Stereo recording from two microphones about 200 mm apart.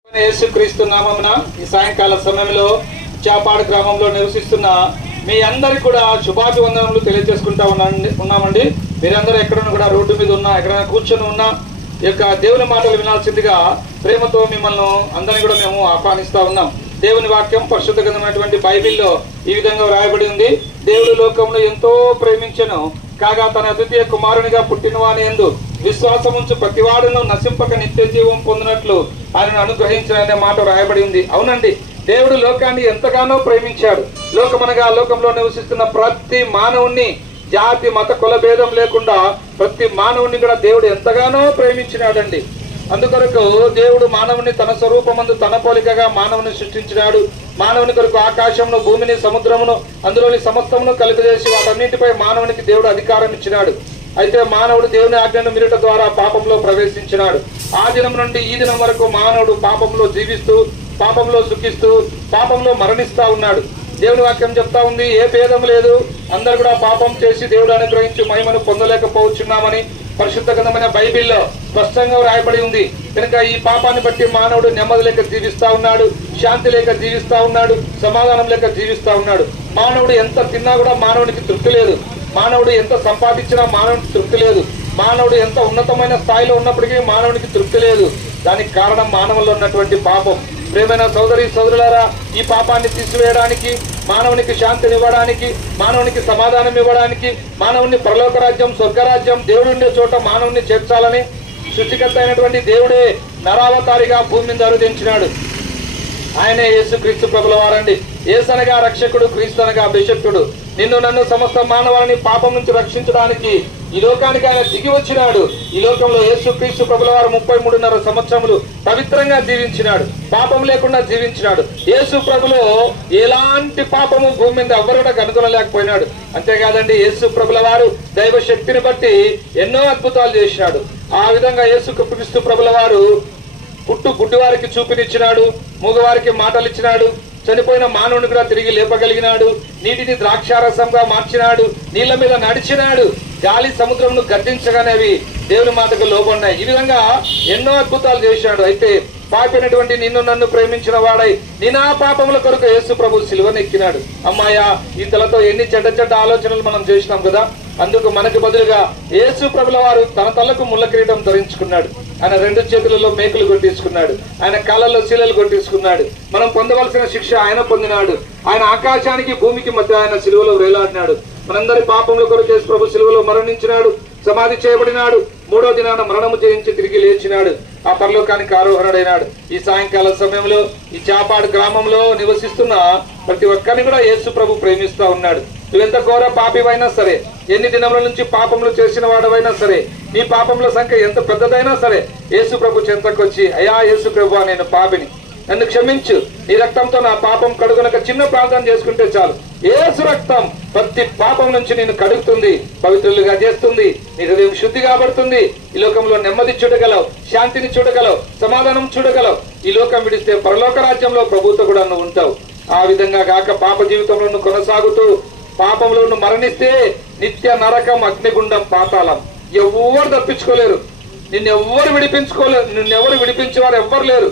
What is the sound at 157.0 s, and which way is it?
A man's voice, 55° left (ahead or behind).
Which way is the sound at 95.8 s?
55° left (ahead or behind).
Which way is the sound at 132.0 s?
45° left (ahead or behind).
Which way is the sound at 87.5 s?
55° left (ahead or behind).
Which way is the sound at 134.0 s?
55° left (ahead or behind).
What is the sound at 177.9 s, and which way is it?
A man's voice, 60° left (ahead or behind).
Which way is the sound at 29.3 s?
50° left (ahead or behind).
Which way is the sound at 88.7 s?
55° left (ahead or behind).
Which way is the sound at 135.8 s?
55° left (ahead or behind).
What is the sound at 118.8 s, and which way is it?
Speech, 60° left (ahead or behind).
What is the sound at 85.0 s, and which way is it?
Speech, 55° left (ahead or behind).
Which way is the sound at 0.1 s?
45° left (ahead or behind).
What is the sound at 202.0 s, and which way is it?
A man's voice, 65° left (ahead or behind).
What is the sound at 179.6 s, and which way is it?
Speech, 55° left (ahead or behind).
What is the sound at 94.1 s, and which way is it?
A man's voice, 60° left (ahead or behind).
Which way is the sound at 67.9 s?
55° left (ahead or behind).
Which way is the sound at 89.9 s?
65° left (ahead or behind).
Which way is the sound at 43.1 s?
60° left (ahead or behind).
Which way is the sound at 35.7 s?
20° right (ahead or behind).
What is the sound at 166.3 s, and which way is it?
A man's voice, 55° left (ahead or behind).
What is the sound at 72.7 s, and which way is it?
Speech, 55° left (ahead or behind).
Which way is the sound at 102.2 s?
60° left (ahead or behind).